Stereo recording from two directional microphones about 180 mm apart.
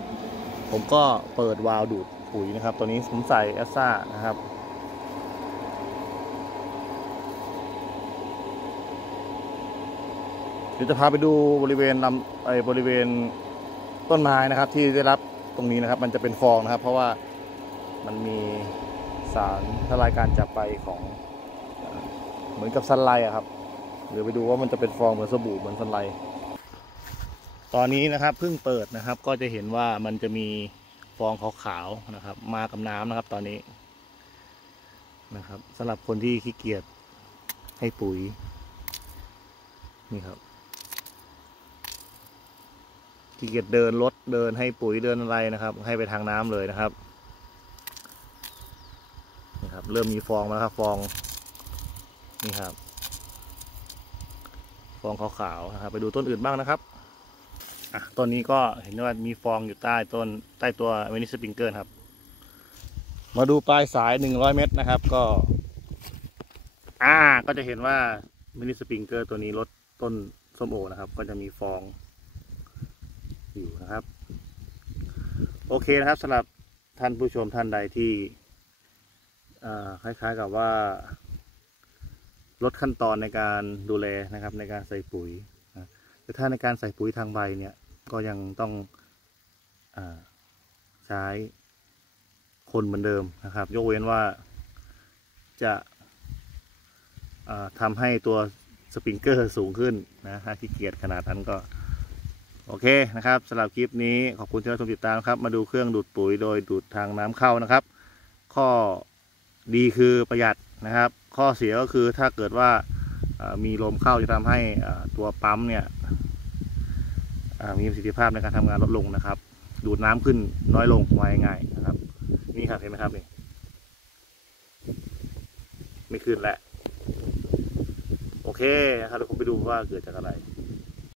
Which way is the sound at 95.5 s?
20° right (ahead or behind).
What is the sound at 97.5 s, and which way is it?
Speech, 20° right (ahead or behind).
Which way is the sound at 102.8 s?
10° right (ahead or behind).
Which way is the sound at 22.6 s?
15° right (ahead or behind).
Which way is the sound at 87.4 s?
20° right (ahead or behind).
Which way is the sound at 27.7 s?
15° right (ahead or behind).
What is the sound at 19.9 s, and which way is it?
Speech, 15° right (ahead or behind).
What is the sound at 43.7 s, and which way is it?
Speech, 20° right (ahead or behind).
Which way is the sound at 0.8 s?
25° right (ahead or behind).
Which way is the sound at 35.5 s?
10° right (ahead or behind).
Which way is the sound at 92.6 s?
15° right (ahead or behind).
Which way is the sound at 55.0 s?
5° right (ahead or behind).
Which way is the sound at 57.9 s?
20° right (ahead or behind).